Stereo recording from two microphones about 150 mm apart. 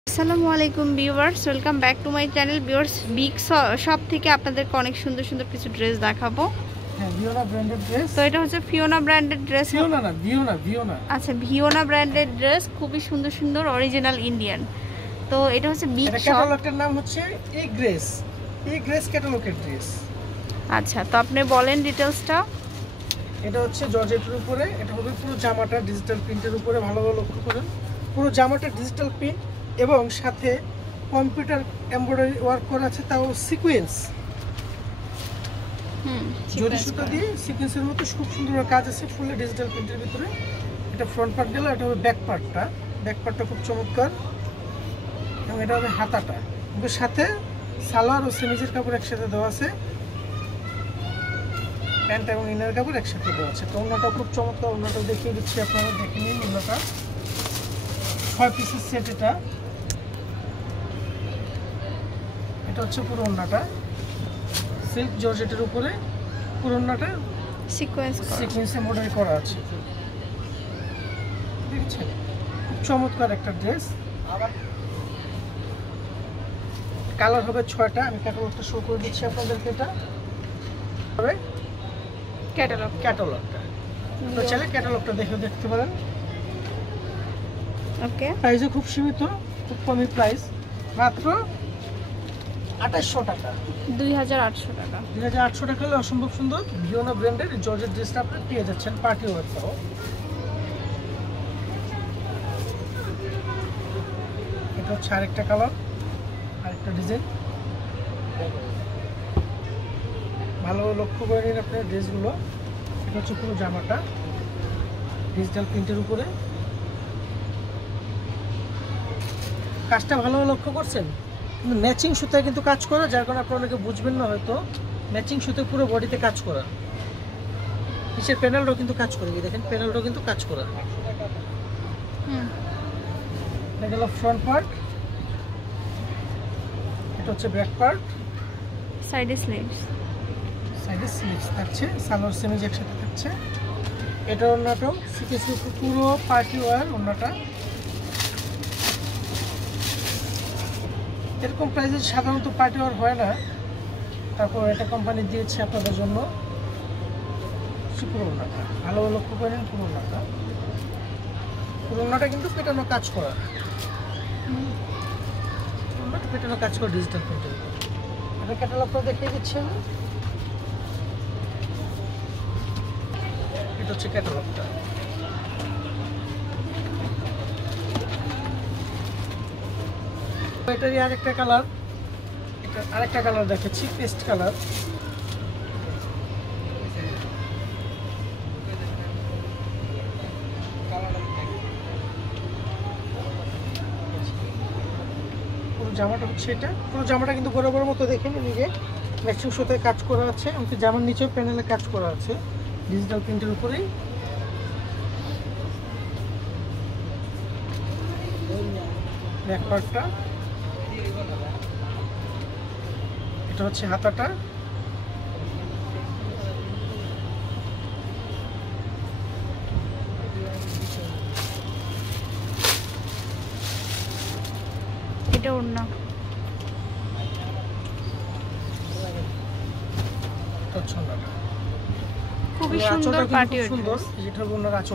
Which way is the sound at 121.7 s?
20° right (ahead or behind).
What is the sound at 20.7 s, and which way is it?
Speech, 10° right (ahead or behind).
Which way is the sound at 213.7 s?
5° right (ahead or behind).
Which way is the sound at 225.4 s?
10° right (ahead or behind).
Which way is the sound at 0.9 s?
10° right (ahead or behind).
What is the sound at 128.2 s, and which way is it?
Speech, 5° right (ahead or behind).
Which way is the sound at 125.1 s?
5° right (ahead or behind).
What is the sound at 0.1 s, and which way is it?
Speech, 20° right (ahead or behind).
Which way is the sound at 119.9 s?
10° right (ahead or behind).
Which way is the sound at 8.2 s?
10° right (ahead or behind).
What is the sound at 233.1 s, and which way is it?
Speech, centre (ahead or behind).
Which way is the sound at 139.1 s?
10° right (ahead or behind).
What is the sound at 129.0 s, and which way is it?
Speech, 20° right (ahead or behind).